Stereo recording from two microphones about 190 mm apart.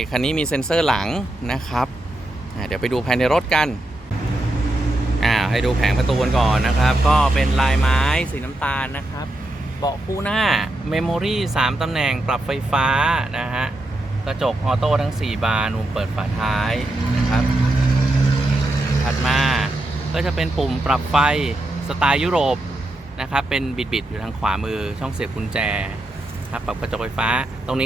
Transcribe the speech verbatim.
คันนี้มีเซ็นเซอร์หลังนะครับเดี๋ยวไปดูภายในรถกันอ่าให้ดูแผงประตูกันก่อนนะครับก็เป็นลายไม้สีน้ำตาลนะครับเบาะคู่หน้าเมมโมรี่สามตำแหน่งปรับไฟฟ้านะฮะกระจกออโต้ทั้งสี่บานปุ่มเปิดฝาท้ายนะครับถัดมาก็จะเป็นปุ่มปรับไฟสไตล์ยุโรปนะครับเป็นบิดๆอยู่ทางขวามือช่องเสียบกุญแจครับปรับกระจกไฟฟ้าตรงนี้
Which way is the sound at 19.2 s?
Centre (ahead or behind).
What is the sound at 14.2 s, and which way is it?
Speech, 5° right (ahead or behind).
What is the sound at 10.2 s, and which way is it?
Speech, centre (ahead or behind).